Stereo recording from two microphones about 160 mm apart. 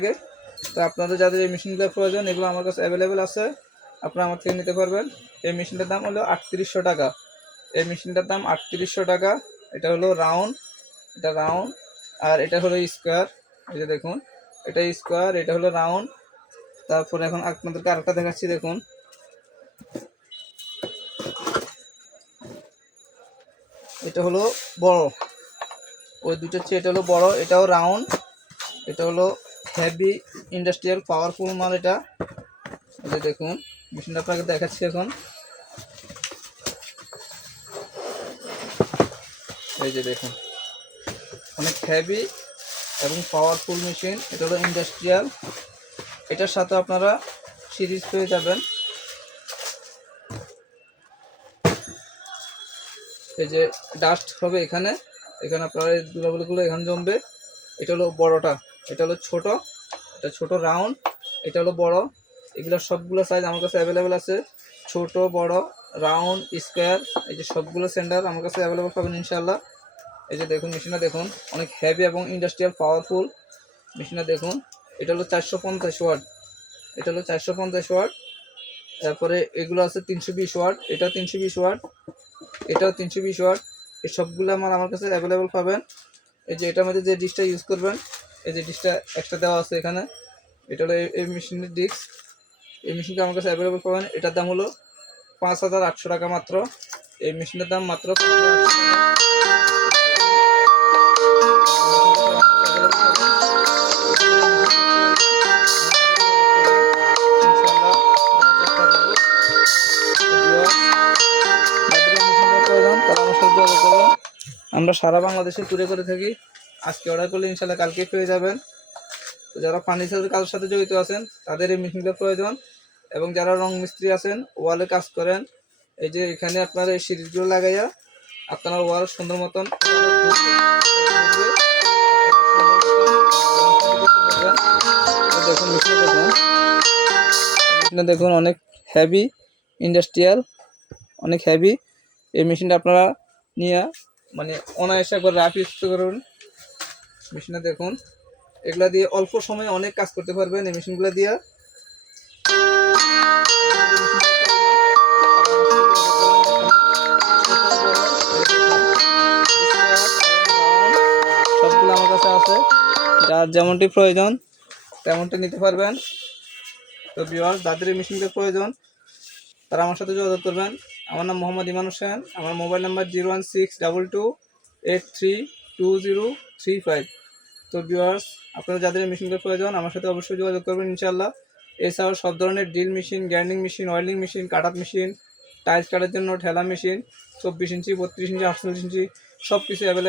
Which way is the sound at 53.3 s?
25° left (ahead or behind).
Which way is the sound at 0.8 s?
25° left (ahead or behind).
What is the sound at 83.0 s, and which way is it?
Speech, 25° left (ahead or behind).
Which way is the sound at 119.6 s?
25° left (ahead or behind).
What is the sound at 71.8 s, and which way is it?
Speech, 30° left (ahead or behind).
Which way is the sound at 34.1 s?
25° left (ahead or behind).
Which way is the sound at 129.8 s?
70° right (ahead or behind).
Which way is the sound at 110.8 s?
70° right (ahead or behind).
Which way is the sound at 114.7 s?
50° left (ahead or behind).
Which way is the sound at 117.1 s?
25° left (ahead or behind).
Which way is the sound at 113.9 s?
70° right (ahead or behind).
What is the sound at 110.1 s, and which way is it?
Music, centre (ahead or behind).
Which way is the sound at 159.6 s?
70° right (ahead or behind).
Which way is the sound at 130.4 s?
70° right (ahead or behind).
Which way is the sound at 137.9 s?
30° left (ahead or behind).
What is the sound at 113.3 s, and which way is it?
Music, 70° right (ahead or behind).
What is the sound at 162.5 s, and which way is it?
Music, 70° right (ahead or behind).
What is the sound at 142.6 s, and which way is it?
Speech, 30° left (ahead or behind).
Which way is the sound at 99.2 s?
70° right (ahead or behind).